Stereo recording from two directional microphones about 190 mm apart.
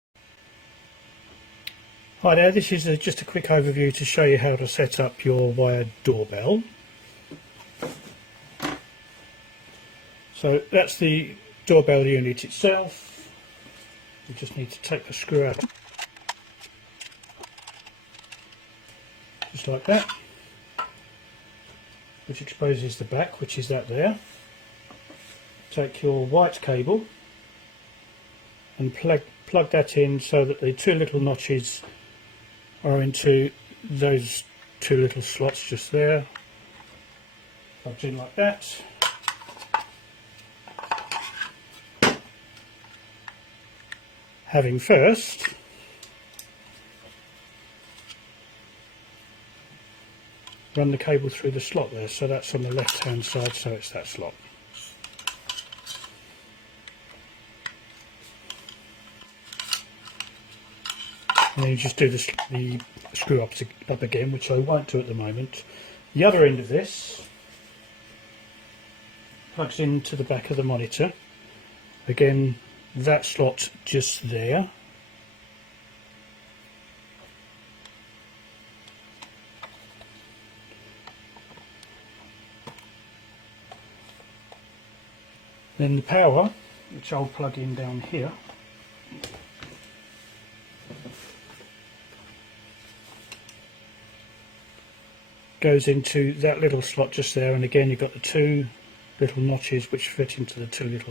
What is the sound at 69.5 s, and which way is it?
Speech, 35° left (ahead or behind).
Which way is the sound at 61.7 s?
50° left (ahead or behind).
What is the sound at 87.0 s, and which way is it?
Speech, 20° left (ahead or behind).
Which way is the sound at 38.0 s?
45° left (ahead or behind).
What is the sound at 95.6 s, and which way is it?
Speech, 50° left (ahead or behind).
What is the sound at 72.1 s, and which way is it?
Speech, 50° left (ahead or behind).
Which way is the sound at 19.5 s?
50° left (ahead or behind).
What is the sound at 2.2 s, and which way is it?
Speech, 45° left (ahead or behind).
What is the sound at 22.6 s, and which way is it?
Speech, 40° left (ahead or behind).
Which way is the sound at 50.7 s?
45° left (ahead or behind).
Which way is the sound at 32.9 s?
45° left (ahead or behind).